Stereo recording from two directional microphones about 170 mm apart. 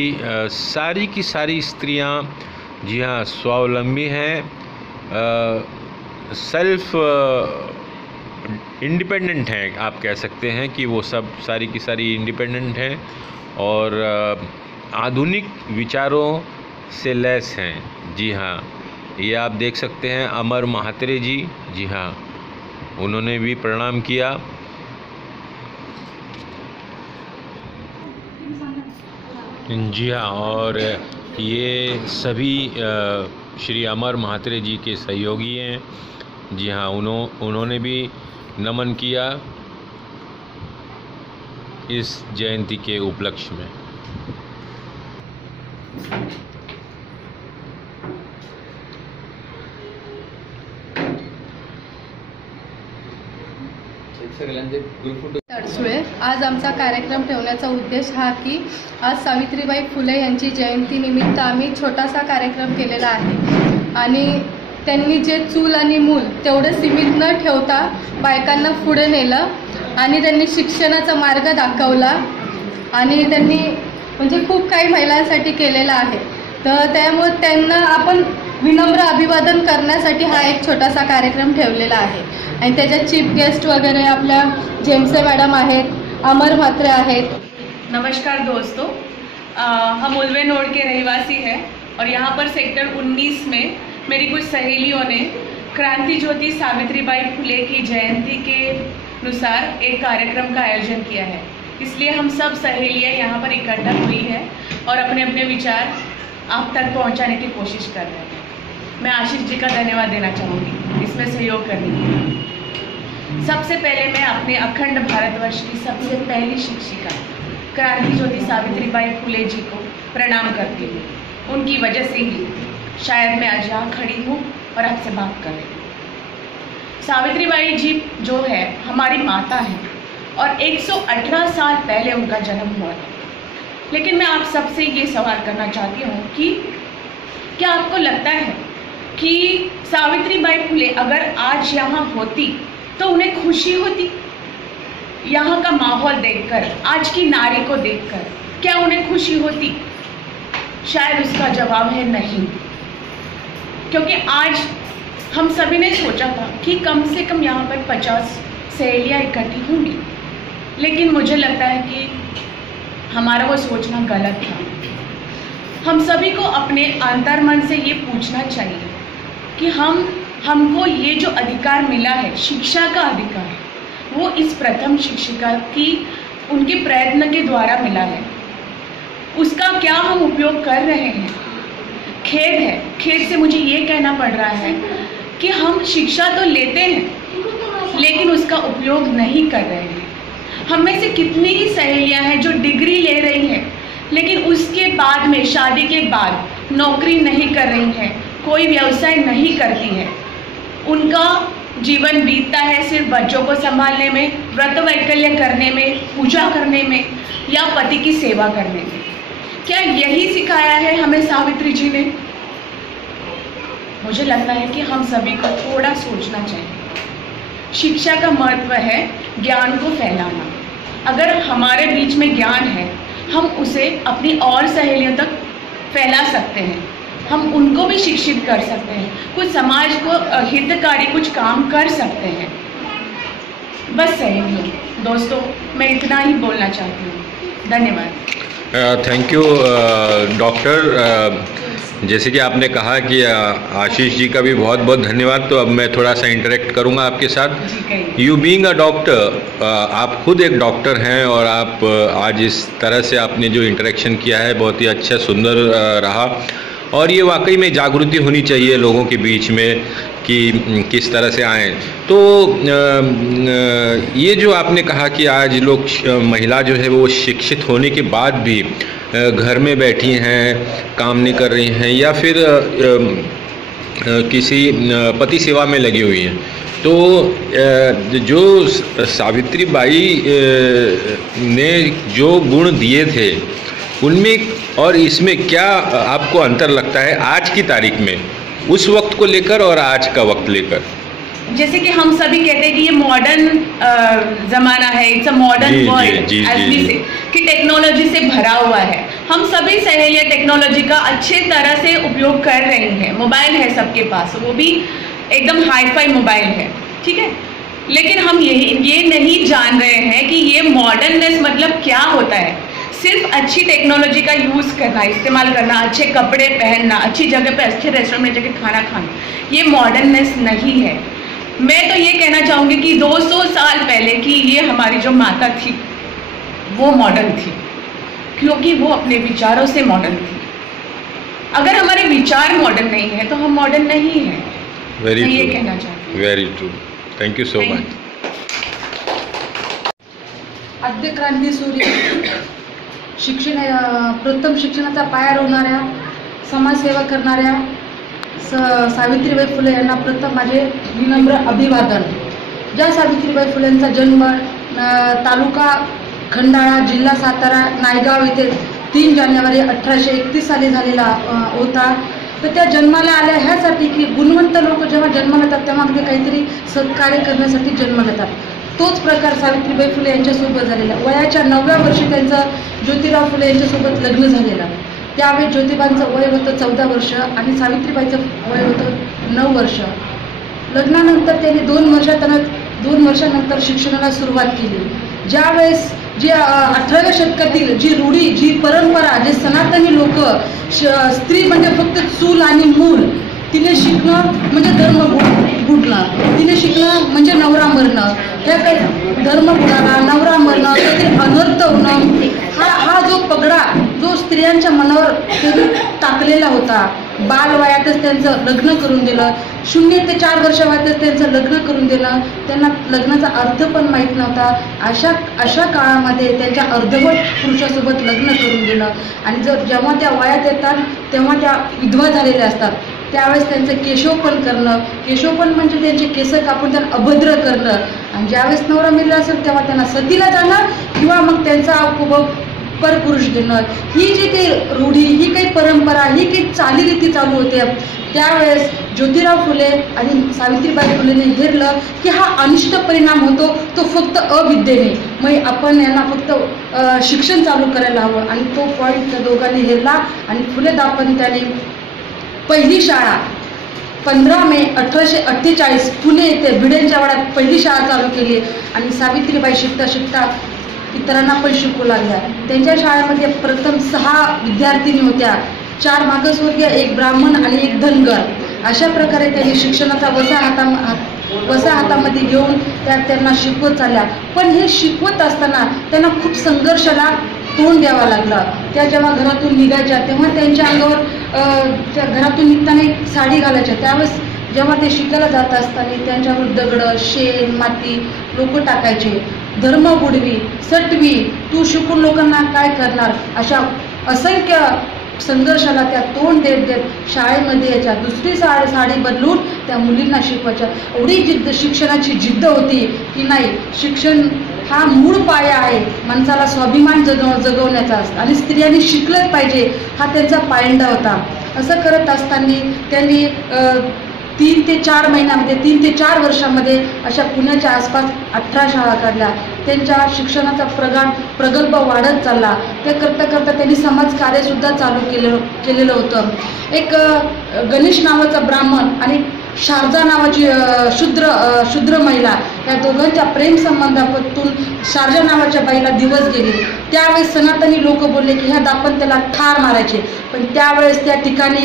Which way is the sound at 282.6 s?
Centre (ahead or behind).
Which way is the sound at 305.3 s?
25° left (ahead or behind).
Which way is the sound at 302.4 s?
20° left (ahead or behind).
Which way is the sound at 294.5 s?
25° left (ahead or behind).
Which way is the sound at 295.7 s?
Centre (ahead or behind).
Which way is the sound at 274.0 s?
Centre (ahead or behind).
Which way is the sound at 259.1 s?
Centre (ahead or behind).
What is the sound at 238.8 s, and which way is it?
A man's voice, centre (ahead or behind).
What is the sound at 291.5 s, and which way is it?
A woman's voice, 20° left (ahead or behind).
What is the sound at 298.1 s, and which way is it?
A woman's voice, 20° left (ahead or behind).